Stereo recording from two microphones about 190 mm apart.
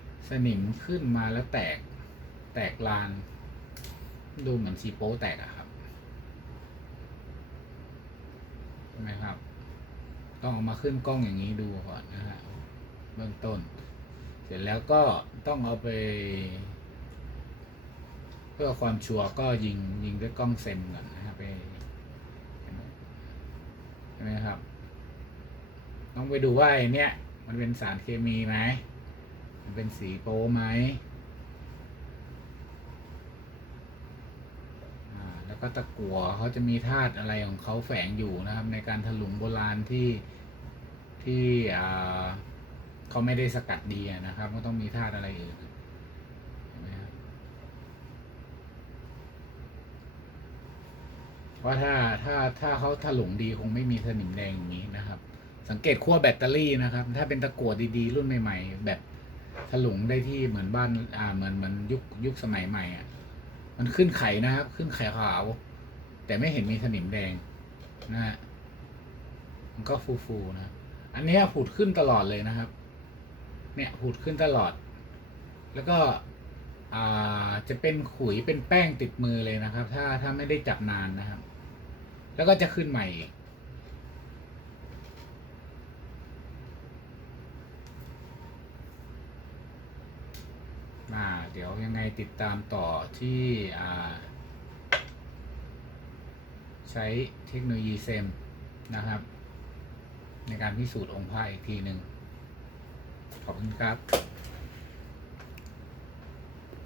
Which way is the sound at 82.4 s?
55° left (ahead or behind).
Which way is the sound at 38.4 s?
55° left (ahead or behind).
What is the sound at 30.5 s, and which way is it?
Speech, 55° left (ahead or behind).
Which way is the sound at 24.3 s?
50° left (ahead or behind).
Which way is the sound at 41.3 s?
55° left (ahead or behind).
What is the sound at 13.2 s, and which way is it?
Speech, 55° left (ahead or behind).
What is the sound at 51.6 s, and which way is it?
Speech, 55° left (ahead or behind).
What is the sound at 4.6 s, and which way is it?
Speech, 55° left (ahead or behind).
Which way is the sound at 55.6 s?
60° left (ahead or behind).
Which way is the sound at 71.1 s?
55° left (ahead or behind).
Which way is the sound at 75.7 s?
55° left (ahead or behind).